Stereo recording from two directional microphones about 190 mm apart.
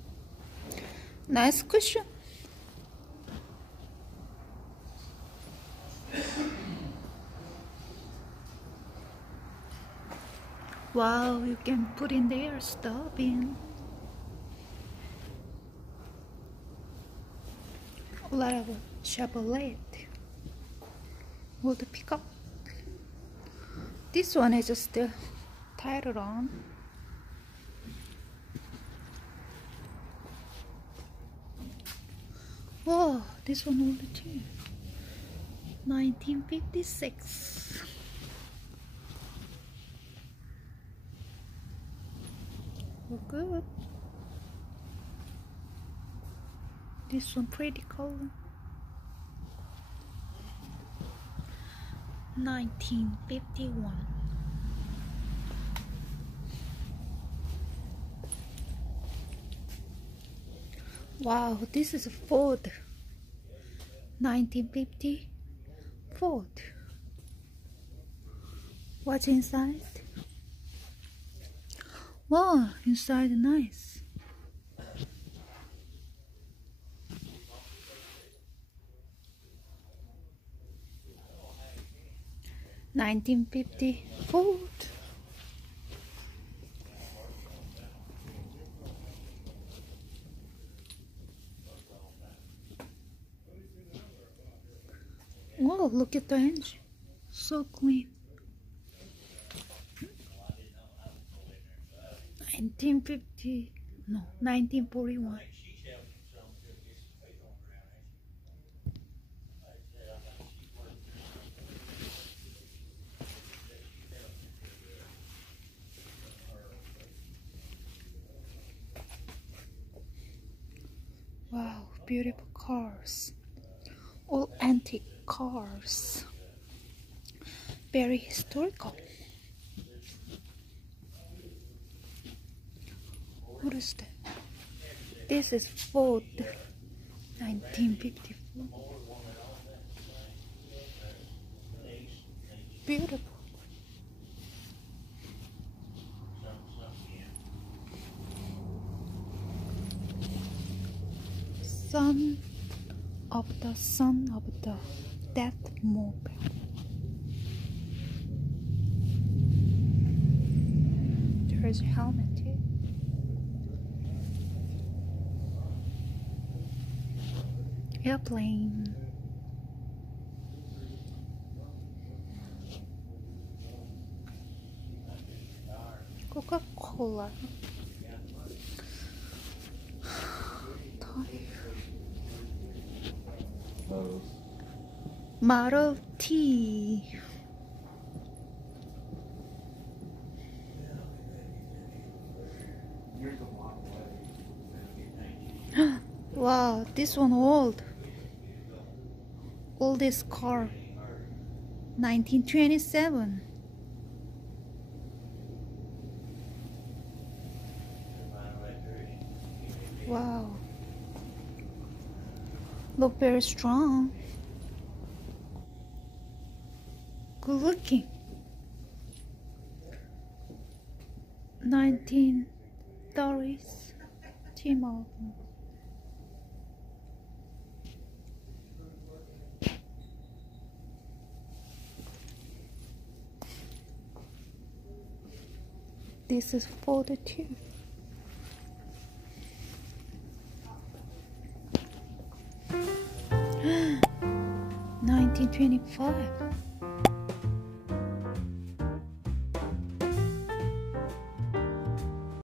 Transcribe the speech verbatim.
Nice question. Wow, you can put in there stuff in. A lot of Chevrolet. Would pick up. This one is just uh, tied it on. Whoa, this one old too. nineteen fifty-six. Oh, good. This one pretty color. nineteen fifty-one. Wow, this is a Ford. nineteen fifty Ford. What's inside? Wow, inside nice. nineteen fifty Ford. Oh, look at the engine. So clean. nineteen fifty, no, nineteen forty-one. Wow, beautiful cars. All antique cars. Very historical. What is that? This is Ford nineteen fifty-four. Beautiful. Son of the son of the death mobile. There's a helmet here. Airplane. Coca-Cola. Model T. Wow, this one old. Oldest car. nineteen twenty-seven. Wow. Look very strong. Good looking. nineteen thirties T-model. This is forty-two. nineteen twenty-five.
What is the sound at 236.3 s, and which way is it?
A woman's voice, 10° right (ahead or behind).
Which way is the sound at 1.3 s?
Centre (ahead or behind).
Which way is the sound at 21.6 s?
Centre (ahead or behind).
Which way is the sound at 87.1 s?
15° right (ahead or behind).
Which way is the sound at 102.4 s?
5° left (ahead or behind).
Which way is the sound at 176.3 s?
5° left (ahead or behind).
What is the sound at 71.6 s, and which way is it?
Speech, centre (ahead or behind).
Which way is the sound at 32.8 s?
Centre (ahead or behind).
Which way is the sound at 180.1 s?
Centre (ahead or behind).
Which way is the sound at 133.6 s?
Centre (ahead or behind).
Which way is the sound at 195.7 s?
10° right (ahead or behind).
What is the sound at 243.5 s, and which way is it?
Music, centre (ahead or behind).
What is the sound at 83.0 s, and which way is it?
A woman's voice, centre (ahead or behind).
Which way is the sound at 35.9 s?
5° right (ahead or behind).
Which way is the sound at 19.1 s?
5° right (ahead or behind).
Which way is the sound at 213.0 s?
10° right (ahead or behind).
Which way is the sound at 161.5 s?
Centre (ahead or behind).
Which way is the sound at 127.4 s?
5° left (ahead or behind).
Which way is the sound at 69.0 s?
15° left (ahead or behind).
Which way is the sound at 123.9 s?
Centre (ahead or behind).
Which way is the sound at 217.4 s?
Centre (ahead or behind).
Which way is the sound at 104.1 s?
5° left (ahead or behind).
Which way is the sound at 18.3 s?
5° left (ahead or behind).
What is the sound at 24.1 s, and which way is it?
A woman's voice, centre (ahead or behind).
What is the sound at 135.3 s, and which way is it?
Speech, 10° right (ahead or behind).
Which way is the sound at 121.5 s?
Centre (ahead or behind).